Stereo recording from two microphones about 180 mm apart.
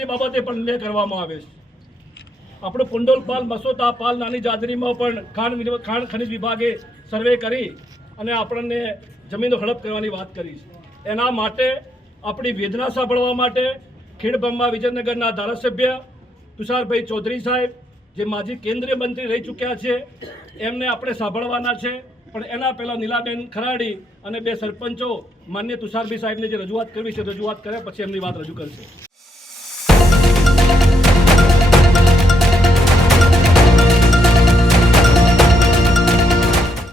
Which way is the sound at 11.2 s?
Centre (ahead or behind).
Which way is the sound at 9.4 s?
30° left (ahead or behind).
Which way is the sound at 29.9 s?
Centre (ahead or behind).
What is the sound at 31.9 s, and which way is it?
Music, centre (ahead or behind).